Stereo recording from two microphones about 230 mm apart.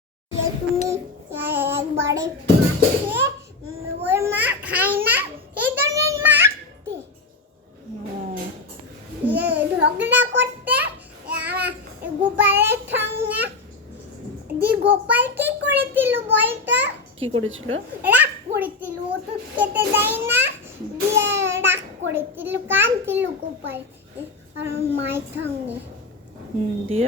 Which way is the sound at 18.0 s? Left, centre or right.
Centre.